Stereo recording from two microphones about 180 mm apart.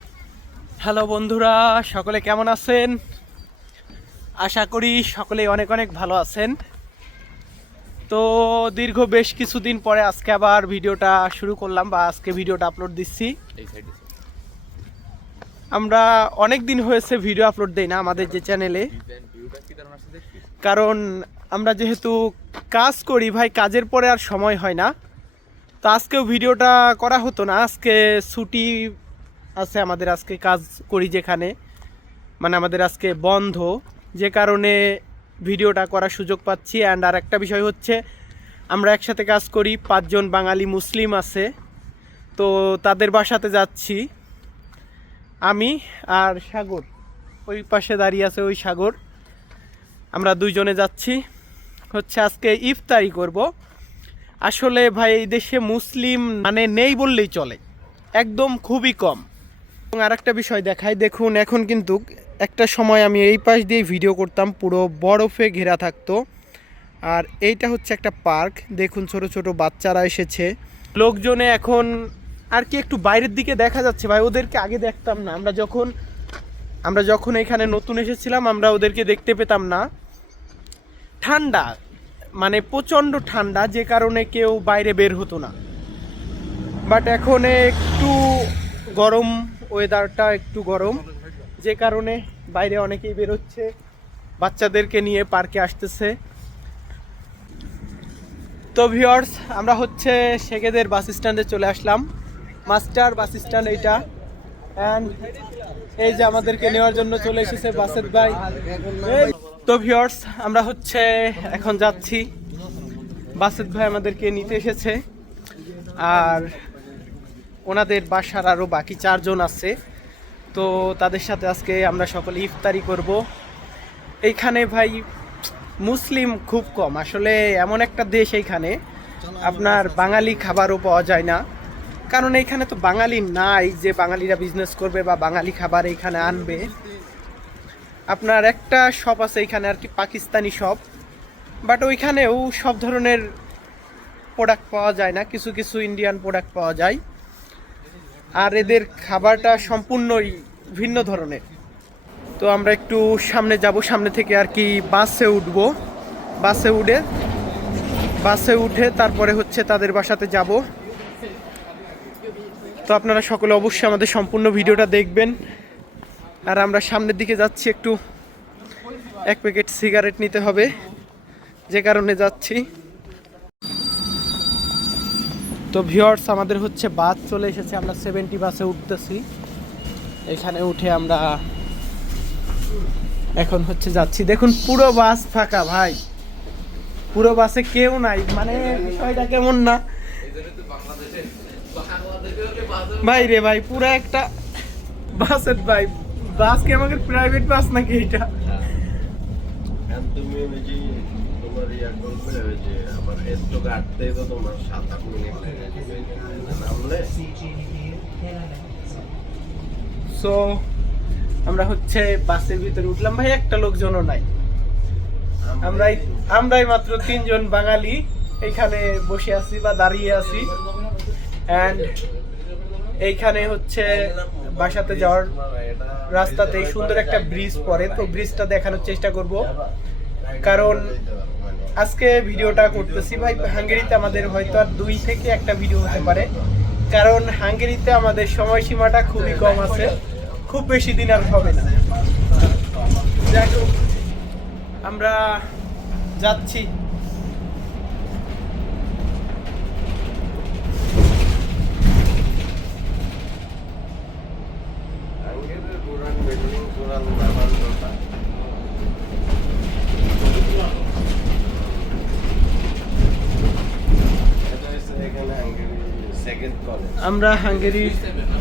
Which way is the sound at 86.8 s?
10° right (ahead or behind).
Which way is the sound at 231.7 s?
5° right (ahead or behind).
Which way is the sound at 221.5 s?
5° right (ahead or behind).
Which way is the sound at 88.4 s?
70° right (ahead or behind).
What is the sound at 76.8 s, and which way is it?
Speech, 20° right (ahead or behind).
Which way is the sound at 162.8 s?
15° right (ahead or behind).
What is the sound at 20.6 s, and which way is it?
Speech, 10° right (ahead or behind).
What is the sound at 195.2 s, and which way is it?
Speech, 15° right (ahead or behind).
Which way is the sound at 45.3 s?
15° right (ahead or behind).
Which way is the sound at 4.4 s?
15° right (ahead or behind).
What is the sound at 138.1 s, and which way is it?
Speech, 5° right (ahead or behind).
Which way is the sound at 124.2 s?
5° right (ahead or behind).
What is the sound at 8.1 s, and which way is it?
Speech, 10° right (ahead or behind).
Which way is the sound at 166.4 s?
10° right (ahead or behind).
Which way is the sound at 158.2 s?
15° right (ahead or behind).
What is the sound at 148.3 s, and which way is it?
Speech, 10° right (ahead or behind).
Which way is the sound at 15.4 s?
5° right (ahead or behind).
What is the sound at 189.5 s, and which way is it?
Speech, 10° right (ahead or behind).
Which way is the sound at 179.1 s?
15° left (ahead or behind).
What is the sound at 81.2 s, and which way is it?
Speech, 10° right (ahead or behind).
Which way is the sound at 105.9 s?
25° left (ahead or behind).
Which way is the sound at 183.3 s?
10° right (ahead or behind).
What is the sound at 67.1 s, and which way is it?
Speech, 5° right (ahead or behind).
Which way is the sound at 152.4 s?
5° right (ahead or behind).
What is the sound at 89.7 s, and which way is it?
Speech, 10° right (ahead or behind).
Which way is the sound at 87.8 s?
20° right (ahead or behind).